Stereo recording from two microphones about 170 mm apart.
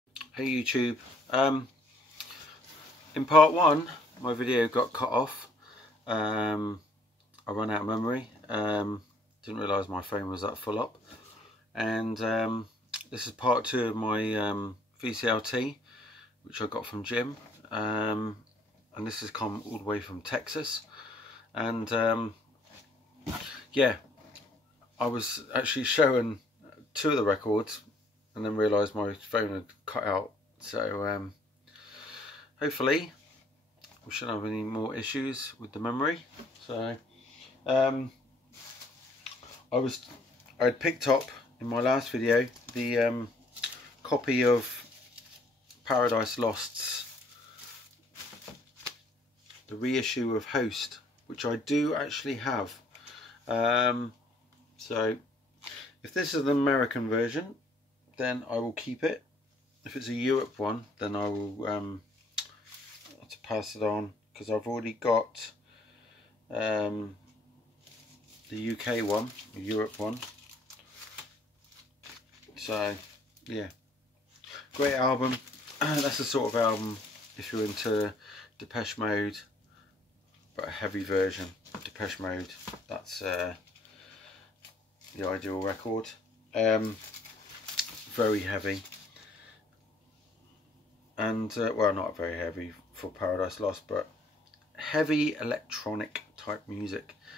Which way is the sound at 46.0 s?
5° right (ahead or behind).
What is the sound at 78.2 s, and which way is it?
Speech, centre (ahead or behind).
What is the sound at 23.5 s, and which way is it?
Speech, 5° right (ahead or behind).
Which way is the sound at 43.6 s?
5° right (ahead or behind).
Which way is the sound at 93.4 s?
5° right (ahead or behind).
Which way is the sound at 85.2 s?
5° left (ahead or behind).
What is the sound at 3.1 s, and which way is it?
Speech, centre (ahead or behind).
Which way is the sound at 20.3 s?
5° right (ahead or behind).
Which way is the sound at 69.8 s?
5° left (ahead or behind).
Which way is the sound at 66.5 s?
5° right (ahead or behind).